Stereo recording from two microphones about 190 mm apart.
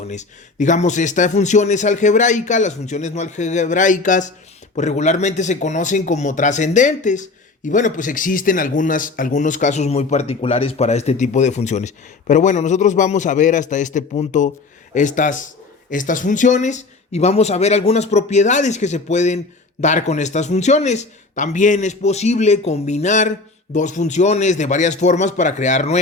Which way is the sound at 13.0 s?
40° left (ahead or behind).